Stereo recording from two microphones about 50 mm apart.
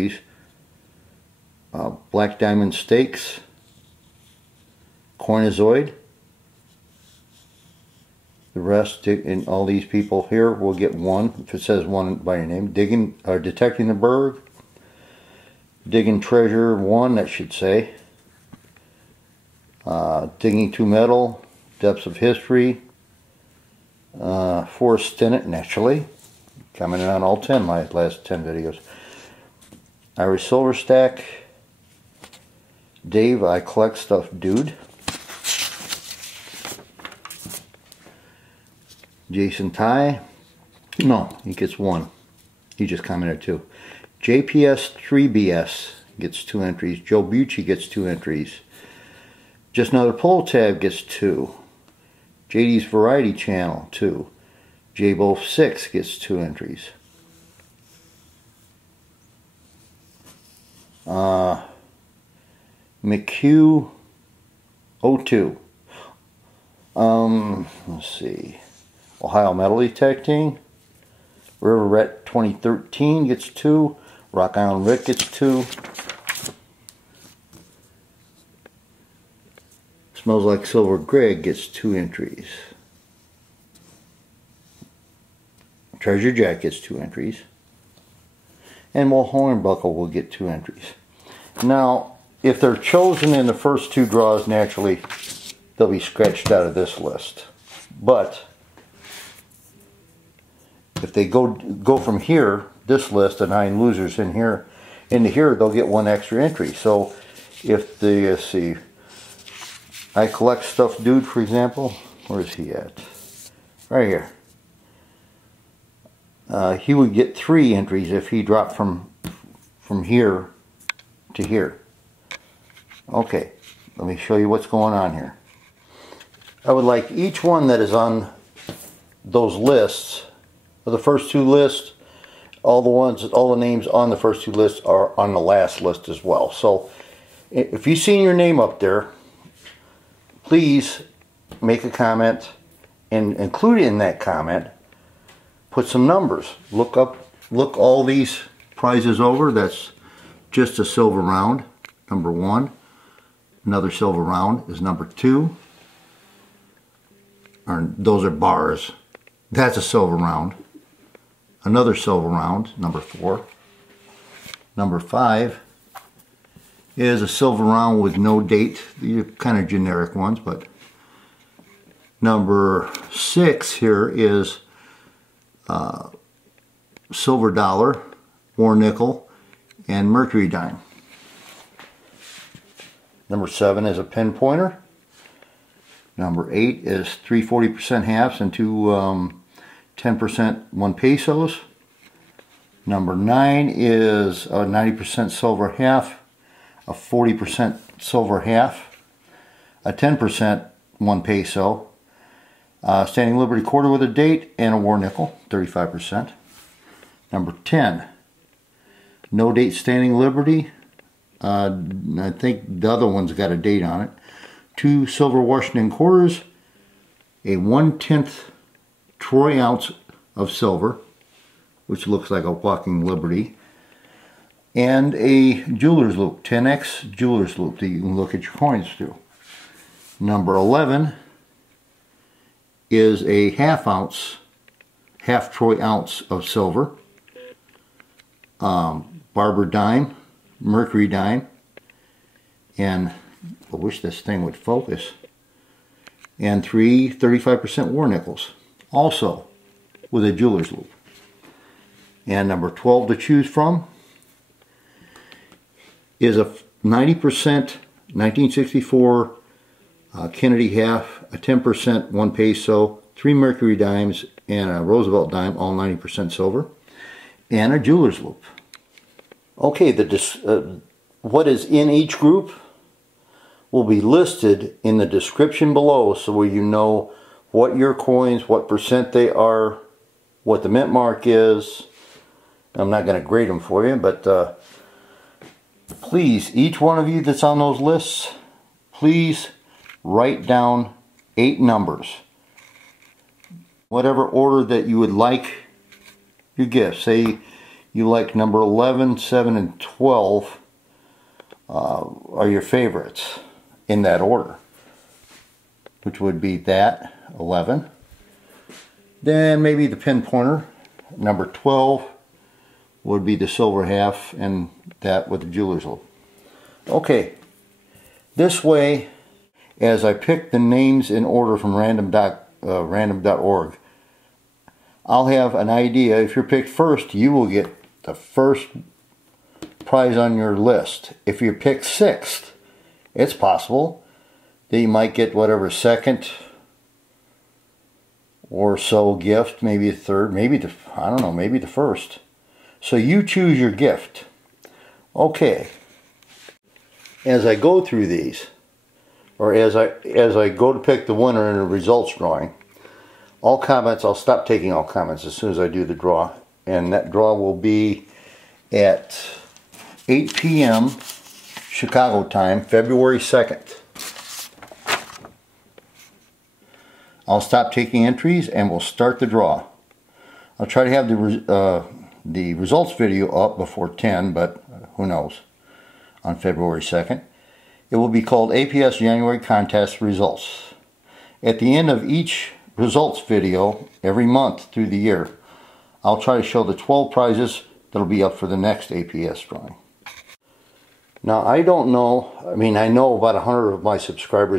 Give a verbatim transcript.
Uh, Black Diamond Steaks, Cornizoid. The rest, and all these people here will get one, if it says one by your name. Digging, uh, Detecting the Berg, Digging Treasure one, that should say. Uh, Digging to Metal, Depths of History, uh, Forrest Stinnett, naturally, commented on all ten my last ten videos. Irish Silver Stack, Dave, I Collect Stuff Dude, Jason Ty, no, he gets one, he just commented two. J P S three B S gets two entries, Joe Bucci gets two entries, Just Another Pull Tab gets two, J D's Variety Channel two, J Both six gets two entries. Uh, McHugh oh two. Um, let's see. Ohio Metal Detecting. River Rat twenty thirteen gets two. Rock Island Rick gets two. Smells Like Silver Greg gets two entries. Treasure Jack gets two entries. And Will Hornbuckle will get two entries. Now, if they're chosen in the first two draws, naturally, they'll be scratched out of this list. But if they go go from here, this list, the nine losers in here, into here, they'll get one extra entry. So if the, let's see, I Collect Stuff Dude, for example, where's he at? Right here. Uh, he would get three entries if he dropped from from here to here. Okay, let me show you what's going on here. I would like each one that is on those lists, the first two lists, all the ones, all the names on the first two lists are on the last list as well. So if you've seen your name up there, please make a comment and include in that comment, put some numbers. Look up, look all these prizes over. That's just a silver round, number one. Another silver round is number two. Or those are bars. That's a silver round. Another silver round, number four. Number five is a silver round with no date. These are kind of generic ones, but number six here is uh, silver dollar, or nickel, and mercury dime. Number seven is a pin pointer. Number eight is three forty percent halves and two um, ten percent one pesos. Number nine is a ninety percent silver half, a forty percent silver half, a ten percent one peso, uh, Standing Liberty quarter with a date, and a war nickel, thirty-five percent. Number ten No date standing Liberty. Uh, I think the other one's got a date on it. Two silver Washington quarters. A one-tenth troy ounce of silver, which looks like a walking Liberty. And a jeweler's loop, ten X jeweler's loop that you can look at your coins through. Number eleven is a half ounce, half troy ounce of silver. Um, Barber dime, Mercury dime, and I wish this thing would focus. And three thirty-five percent war nickels, also with a jeweler's loop. And number twelve to choose from is a ninety percent nineteen sixty-four uh, Kennedy half, a ten percent one peso, three Mercury dimes, and a Roosevelt dime, all ninety percent silver, and a jeweler's loop. Okay, the dis uh, what is in each group will be listed in the description below, so you know what your coins, what percent they are, what the mint mark is. I'm not going to grade them for you, but uh, please, each one of you that's on those lists, please write down eight numbers. Whatever order that you would like your gift. Say you like number eleven, seven, and twelve uh, are your favorites in that order, which would be that, eleven. Then maybe the pin pointer, number twelve, would be the silver half, and that with the jeweler's loop. Okay, this way, as I pick the names in order from random dot org, I'll have an idea. If you're picked first, you will get the first prize on your list. If you're picked sixth, it's possible that you might get whatever second or so gift, maybe a third, maybe the, I don't know, maybe the first. So you choose your gift. Okay. As I go through these, or as I as I go to pick the winner in a results drawing, all comments, I'll stop taking all comments as soon as I do the draw, and that draw will be at eight P M Chicago time, February second. I'll stop taking entries and we'll start the draw. I'll try to have the uh, the results video up before ten, but who knows, on February second. It will be called A P S January Contest Results. At the end of each results video, every month through the year, I'll try to show the twelve prizes that'll be up for the next A P S drawing. Now, I don't know, I mean, I know about a hundred of my subscribers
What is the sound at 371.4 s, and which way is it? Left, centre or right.
Speech, centre.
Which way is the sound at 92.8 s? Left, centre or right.
Right.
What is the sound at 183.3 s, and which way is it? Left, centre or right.
Speech, centre.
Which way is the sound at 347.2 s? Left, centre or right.
Centre.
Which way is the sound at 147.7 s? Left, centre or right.
Centre.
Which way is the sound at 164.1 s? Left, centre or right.
Centre.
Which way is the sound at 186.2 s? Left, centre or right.
Centre.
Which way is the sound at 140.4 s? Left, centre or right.
Centre.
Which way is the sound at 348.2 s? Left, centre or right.
Centre.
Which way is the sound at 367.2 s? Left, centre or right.
Centre.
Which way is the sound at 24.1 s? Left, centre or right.
Centre.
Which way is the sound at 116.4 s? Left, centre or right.
Centre.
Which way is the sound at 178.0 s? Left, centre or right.
Centre.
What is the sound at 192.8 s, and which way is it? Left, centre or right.
Speech, centre.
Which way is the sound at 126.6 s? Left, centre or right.
Centre.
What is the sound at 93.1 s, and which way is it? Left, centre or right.
Speech, centre.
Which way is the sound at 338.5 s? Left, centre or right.
Centre.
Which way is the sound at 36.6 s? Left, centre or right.
Right.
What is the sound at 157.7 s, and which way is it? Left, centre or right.
Speech, centre.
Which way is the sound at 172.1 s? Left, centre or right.
Centre.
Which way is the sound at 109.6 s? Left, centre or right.
Centre.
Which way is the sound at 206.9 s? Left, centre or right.
Centre.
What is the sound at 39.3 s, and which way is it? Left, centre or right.
Speech, centre.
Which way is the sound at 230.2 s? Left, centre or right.
Centre.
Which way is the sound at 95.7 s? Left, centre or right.
Centre.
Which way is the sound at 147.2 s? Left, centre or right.
Centre.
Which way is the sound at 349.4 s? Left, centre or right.
Centre.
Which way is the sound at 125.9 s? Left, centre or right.
Centre.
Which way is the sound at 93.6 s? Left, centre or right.
Right.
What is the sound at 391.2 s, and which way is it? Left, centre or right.
Speech, centre.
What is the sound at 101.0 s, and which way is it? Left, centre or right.
Speech, centre.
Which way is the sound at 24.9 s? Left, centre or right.
Centre.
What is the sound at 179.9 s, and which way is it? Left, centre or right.
Speech, centre.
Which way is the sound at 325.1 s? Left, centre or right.
Centre.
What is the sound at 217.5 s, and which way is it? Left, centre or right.
Speech, centre.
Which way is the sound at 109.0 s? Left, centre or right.
Centre.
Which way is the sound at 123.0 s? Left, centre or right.
Centre.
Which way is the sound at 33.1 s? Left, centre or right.
Centre.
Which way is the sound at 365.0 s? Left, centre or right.
Centre.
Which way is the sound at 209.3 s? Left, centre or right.
Centre.